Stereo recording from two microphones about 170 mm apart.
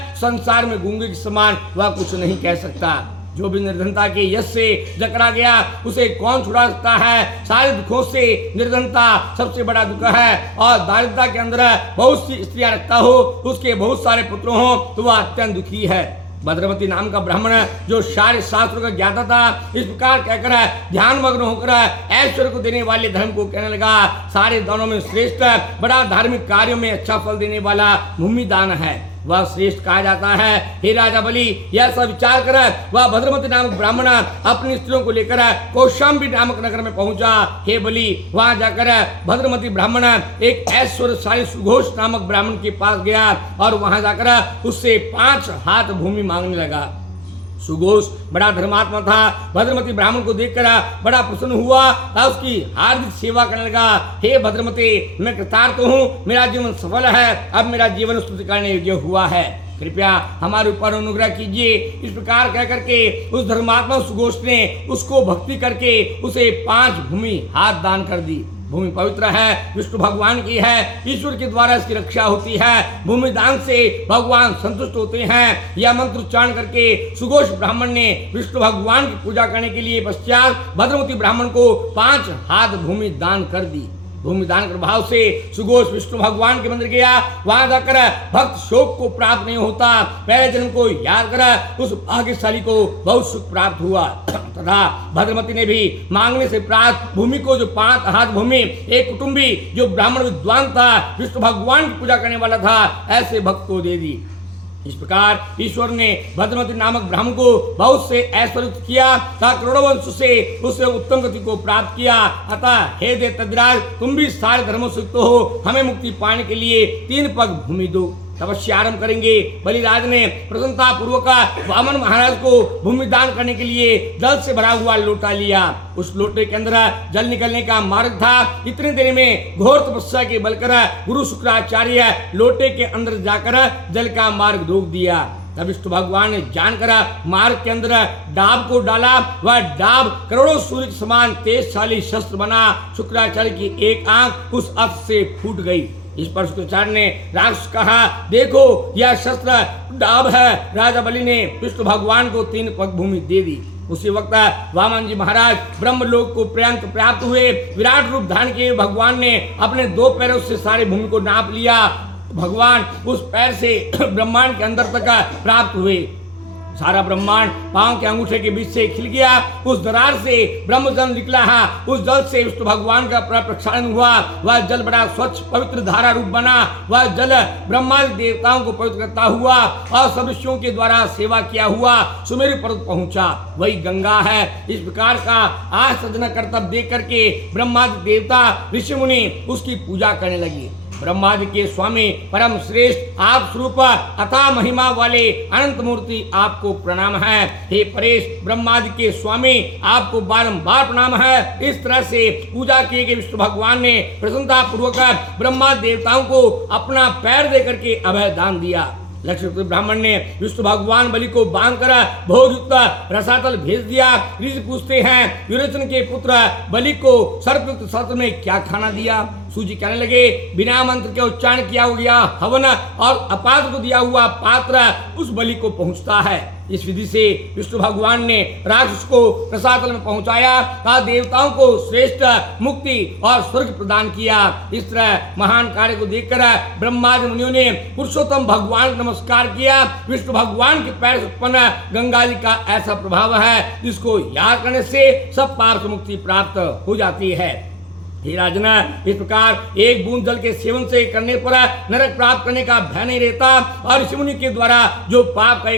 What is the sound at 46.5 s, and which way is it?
A man's voice, 40° right (ahead or behind).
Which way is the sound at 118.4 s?
30° right (ahead or behind).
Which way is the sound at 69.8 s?
30° right (ahead or behind).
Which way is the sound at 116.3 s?
35° right (ahead or behind).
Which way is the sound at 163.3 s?
35° right (ahead or behind).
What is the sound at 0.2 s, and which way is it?
A man's voice, 30° right (ahead or behind).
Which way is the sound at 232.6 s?
30° right (ahead or behind).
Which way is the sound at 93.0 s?
30° right (ahead or behind).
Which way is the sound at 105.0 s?
30° right (ahead or behind).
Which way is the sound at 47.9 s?
30° right (ahead or behind).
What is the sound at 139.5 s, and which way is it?
A man's voice, 30° right (ahead or behind).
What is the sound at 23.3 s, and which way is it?
A man's voice, 35° right (ahead or behind).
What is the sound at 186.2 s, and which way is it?
A man's voice, 35° right (ahead or behind).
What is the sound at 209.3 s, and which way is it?
A man's voice, 35° right (ahead or behind).